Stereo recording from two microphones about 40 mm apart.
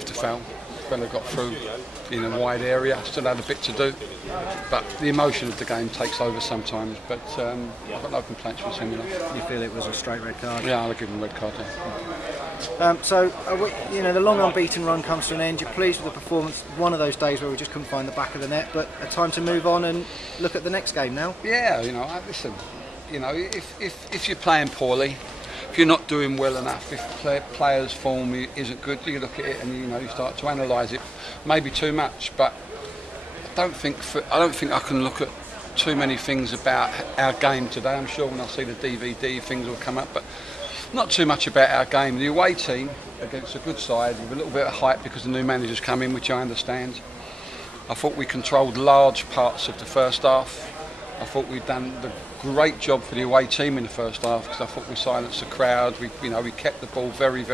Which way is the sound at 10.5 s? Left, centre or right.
Centre.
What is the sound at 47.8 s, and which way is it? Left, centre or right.
Speech, centre.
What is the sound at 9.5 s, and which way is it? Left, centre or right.
Speech, left.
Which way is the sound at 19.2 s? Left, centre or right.
Left.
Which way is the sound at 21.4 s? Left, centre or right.
Centre.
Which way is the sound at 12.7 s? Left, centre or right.
Left.